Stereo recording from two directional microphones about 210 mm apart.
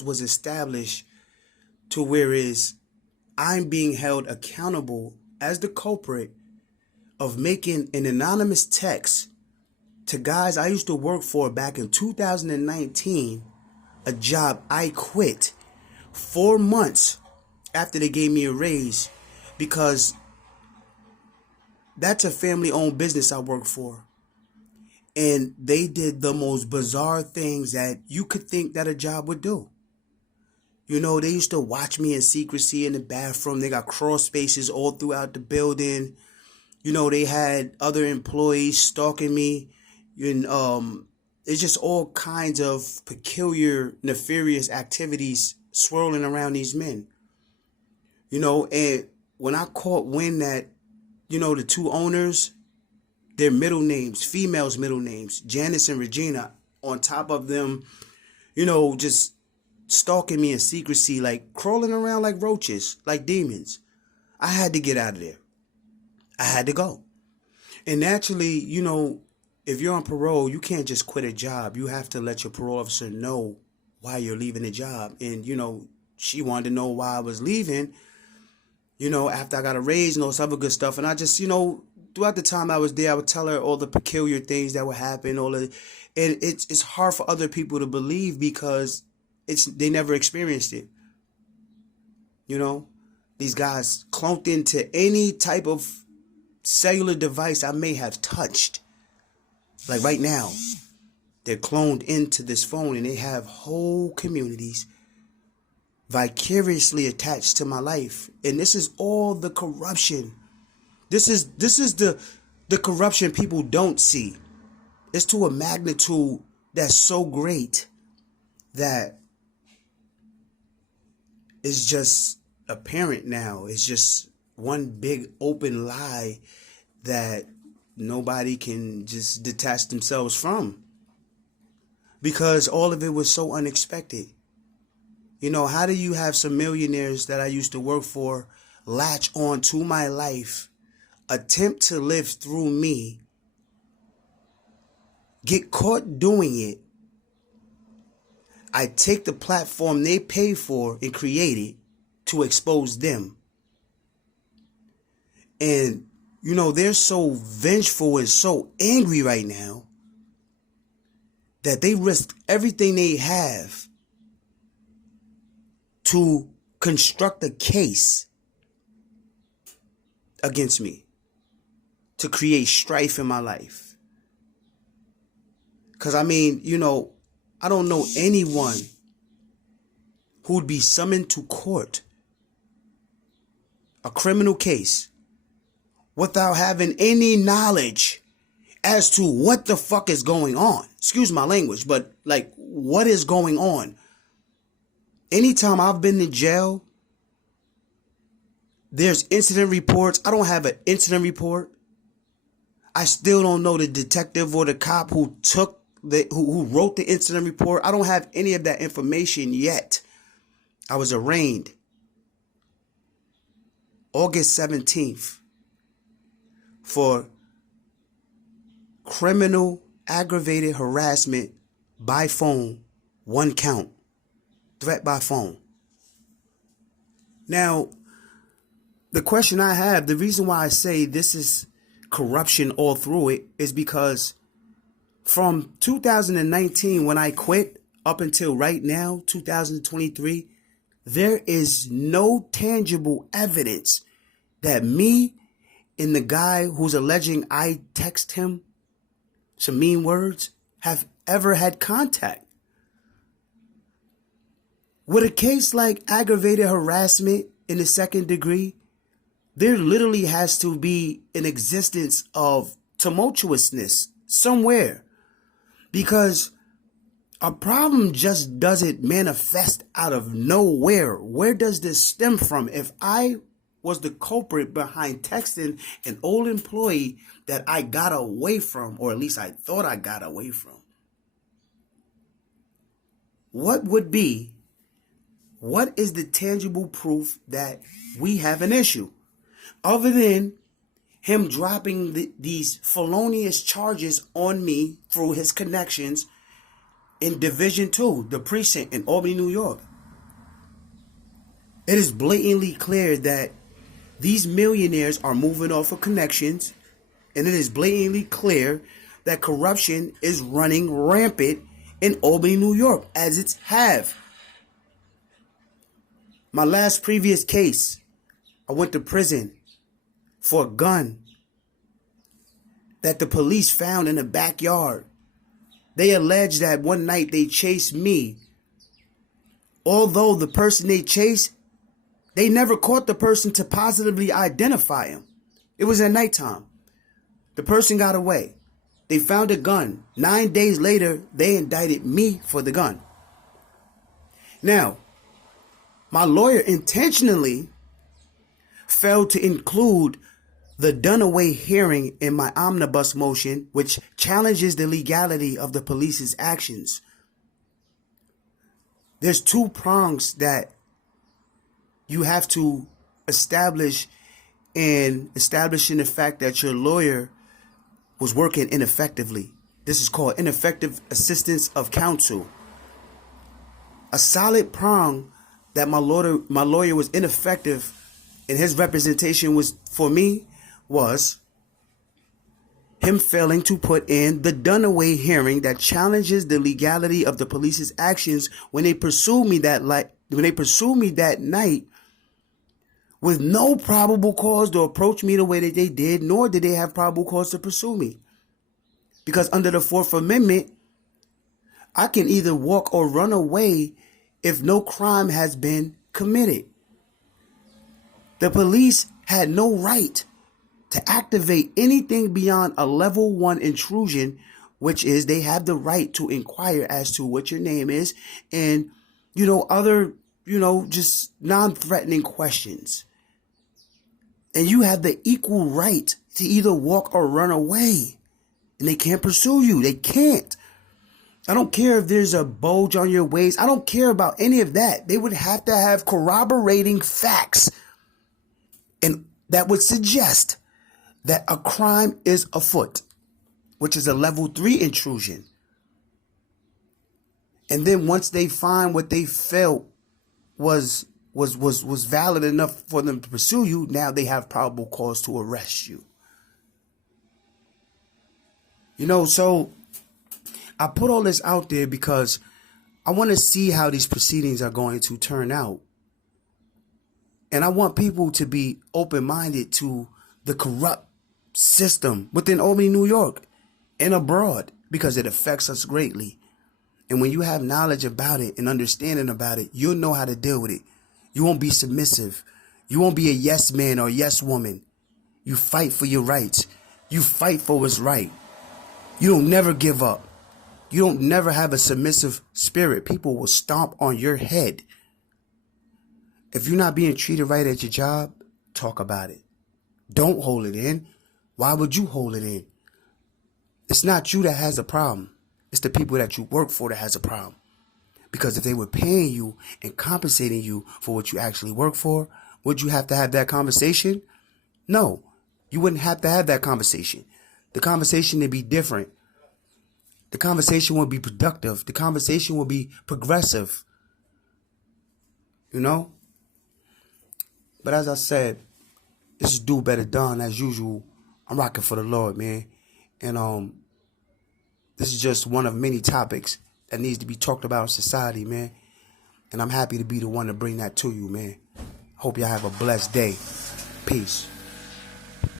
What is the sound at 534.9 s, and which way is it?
Speech, 35° left (ahead or behind).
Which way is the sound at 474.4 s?
40° left (ahead or behind).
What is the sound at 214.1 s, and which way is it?
Speech, 35° left (ahead or behind).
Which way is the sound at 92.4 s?
25° left (ahead or behind).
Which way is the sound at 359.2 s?
35° left (ahead or behind).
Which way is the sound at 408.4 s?
35° left (ahead or behind).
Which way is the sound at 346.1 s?
35° left (ahead or behind).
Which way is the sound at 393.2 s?
35° left (ahead or behind).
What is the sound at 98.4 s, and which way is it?
Speech, 35° left (ahead or behind).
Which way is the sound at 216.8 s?
30° left (ahead or behind).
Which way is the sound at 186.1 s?
30° left (ahead or behind).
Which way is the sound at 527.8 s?
35° left (ahead or behind).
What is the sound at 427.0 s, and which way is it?
Speech, 35° left (ahead or behind).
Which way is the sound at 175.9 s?
30° left (ahead or behind).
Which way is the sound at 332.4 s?
40° left (ahead or behind).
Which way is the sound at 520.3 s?
45° left (ahead or behind).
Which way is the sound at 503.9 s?
40° left (ahead or behind).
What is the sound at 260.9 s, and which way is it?
Speech, 35° left (ahead or behind).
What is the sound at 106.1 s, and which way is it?
Speech, 30° left (ahead or behind).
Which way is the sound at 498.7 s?
40° left (ahead or behind).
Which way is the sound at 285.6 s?
40° left (ahead or behind).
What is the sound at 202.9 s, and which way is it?
Speech, 30° left (ahead or behind).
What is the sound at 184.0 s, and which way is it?
Speech, 35° left (ahead or behind).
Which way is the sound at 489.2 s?
40° left (ahead or behind).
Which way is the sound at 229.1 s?
40° left (ahead or behind).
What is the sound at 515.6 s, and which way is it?
Speech, 40° left (ahead or behind).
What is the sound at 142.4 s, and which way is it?
Speech, 25° left (ahead or behind).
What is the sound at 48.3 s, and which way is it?
A man's voice, 25° left (ahead or behind).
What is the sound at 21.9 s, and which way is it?
Speech, 35° left (ahead or behind).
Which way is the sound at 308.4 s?
40° left (ahead or behind).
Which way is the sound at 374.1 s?
35° left (ahead or behind).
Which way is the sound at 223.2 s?
40° left (ahead or behind).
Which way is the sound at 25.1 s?
35° left (ahead or behind).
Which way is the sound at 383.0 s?
35° left (ahead or behind).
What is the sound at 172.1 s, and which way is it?
Speech, 30° left (ahead or behind).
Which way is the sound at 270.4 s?
45° left (ahead or behind).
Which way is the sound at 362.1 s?
35° left (ahead or behind).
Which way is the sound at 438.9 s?
40° left (ahead or behind).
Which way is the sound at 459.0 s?
30° left (ahead or behind).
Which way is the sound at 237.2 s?
40° left (ahead or behind).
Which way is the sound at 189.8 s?
35° left (ahead or behind).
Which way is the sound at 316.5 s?
35° left (ahead or behind).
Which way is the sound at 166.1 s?
40° left (ahead or behind).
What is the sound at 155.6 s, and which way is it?
A man's voice, 35° left (ahead or behind).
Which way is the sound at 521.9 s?
40° left (ahead or behind).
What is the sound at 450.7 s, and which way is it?
A man's voice, 40° left (ahead or behind).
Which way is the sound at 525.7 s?
40° left (ahead or behind).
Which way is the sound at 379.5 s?
35° left (ahead or behind).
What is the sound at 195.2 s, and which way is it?
Speech, 30° left (ahead or behind).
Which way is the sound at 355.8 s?
35° left (ahead or behind).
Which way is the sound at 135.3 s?
30° left (ahead or behind).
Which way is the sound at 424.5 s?
40° left (ahead or behind).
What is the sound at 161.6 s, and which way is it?
Speech, 30° left (ahead or behind).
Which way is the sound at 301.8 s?
40° left (ahead or behind).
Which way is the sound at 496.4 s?
40° left (ahead or behind).